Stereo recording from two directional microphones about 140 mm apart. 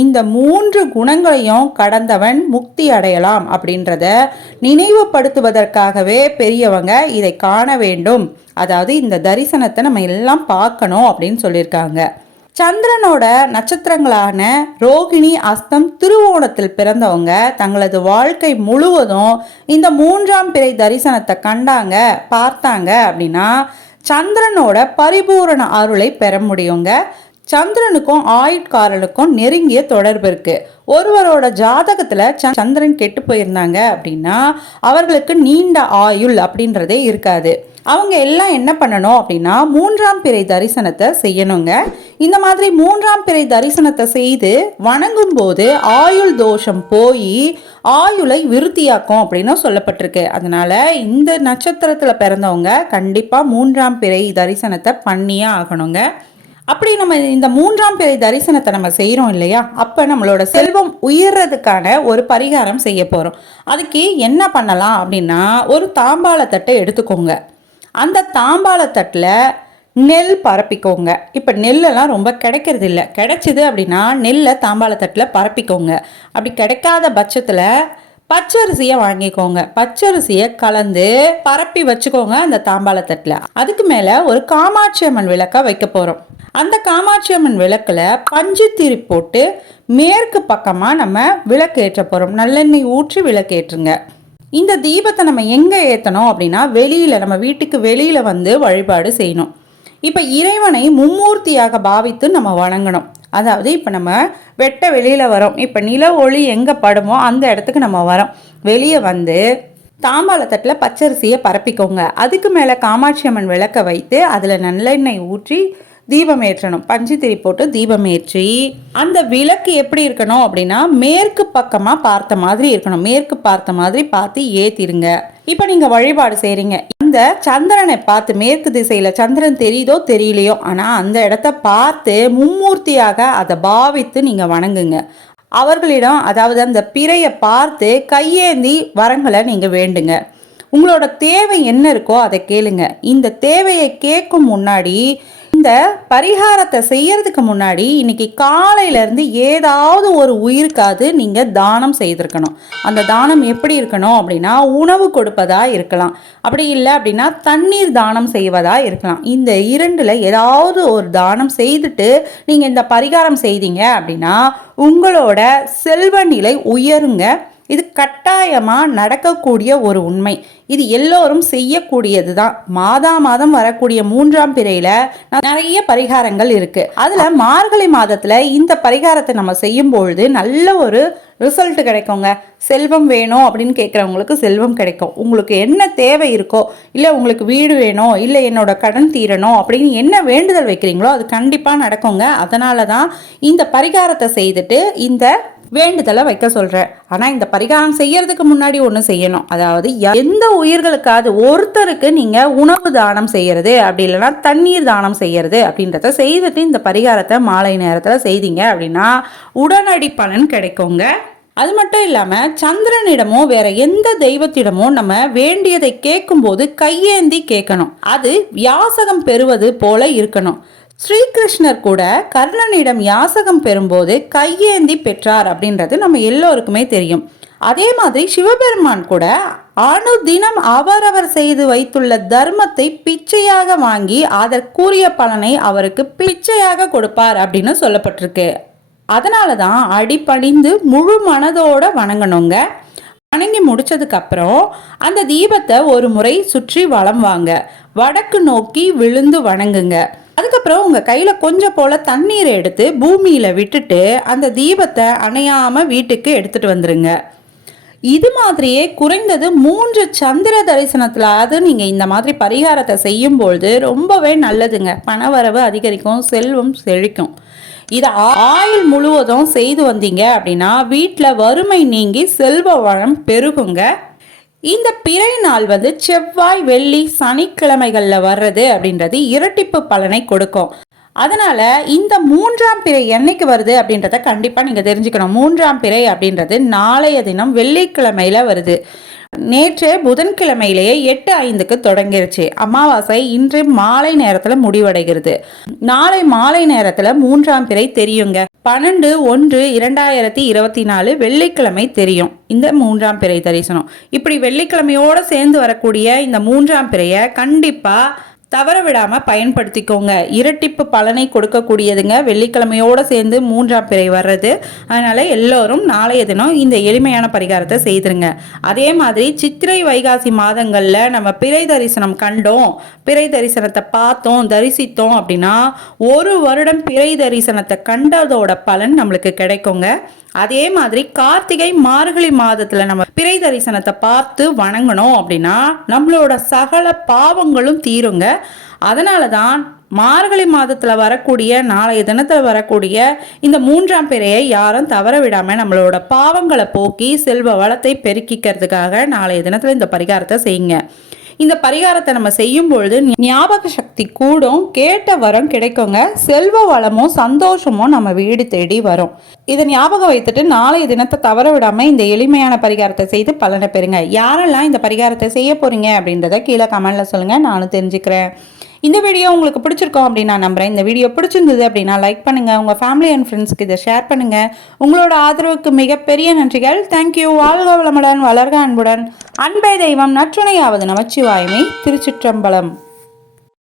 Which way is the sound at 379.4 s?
15° left (ahead or behind).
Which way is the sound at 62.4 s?
40° left (ahead or behind).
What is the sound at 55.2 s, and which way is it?
A woman's voice, 40° left (ahead or behind).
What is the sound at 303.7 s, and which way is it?
A woman's voice, 60° left (ahead or behind).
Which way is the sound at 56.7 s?
35° left (ahead or behind).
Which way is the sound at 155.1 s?
35° left (ahead or behind).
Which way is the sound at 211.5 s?
40° left (ahead or behind).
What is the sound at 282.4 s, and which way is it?
A woman's voice, 20° left (ahead or behind).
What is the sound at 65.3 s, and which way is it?
A woman's voice, 45° left (ahead or behind).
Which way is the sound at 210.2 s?
75° left (ahead or behind).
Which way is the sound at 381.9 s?
35° left (ahead or behind).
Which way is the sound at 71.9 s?
30° left (ahead or behind).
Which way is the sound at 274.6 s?
35° left (ahead or behind).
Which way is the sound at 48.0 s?
25° left (ahead or behind).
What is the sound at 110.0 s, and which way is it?
A woman's voice, 25° left (ahead or behind).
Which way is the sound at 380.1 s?
35° left (ahead or behind).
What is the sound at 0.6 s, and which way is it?
Speech, 25° left (ahead or behind).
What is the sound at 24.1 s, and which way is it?
A woman's voice, 25° left (ahead or behind).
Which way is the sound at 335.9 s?
60° left (ahead or behind).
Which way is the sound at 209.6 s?
30° left (ahead or behind).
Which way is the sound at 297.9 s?
50° left (ahead or behind).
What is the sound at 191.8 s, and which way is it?
A woman's voice, 30° left (ahead or behind).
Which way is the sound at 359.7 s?
35° left (ahead or behind).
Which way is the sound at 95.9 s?
25° left (ahead or behind).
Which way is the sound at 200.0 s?
20° left (ahead or behind).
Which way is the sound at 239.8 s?
35° left (ahead or behind).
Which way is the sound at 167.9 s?
25° left (ahead or behind).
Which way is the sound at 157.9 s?
10° left (ahead or behind).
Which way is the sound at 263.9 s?
30° left (ahead or behind).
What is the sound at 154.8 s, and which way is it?
Speech, 15° left (ahead or behind).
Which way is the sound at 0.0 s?
25° left (ahead or behind).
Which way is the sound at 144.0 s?
25° left (ahead or behind).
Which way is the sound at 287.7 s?
40° left (ahead or behind).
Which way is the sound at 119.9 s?
40° left (ahead or behind).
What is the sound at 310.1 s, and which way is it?
A woman's voice, 40° left (ahead or behind).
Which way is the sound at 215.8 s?
40° left (ahead or behind).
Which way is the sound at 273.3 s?
50° left (ahead or behind).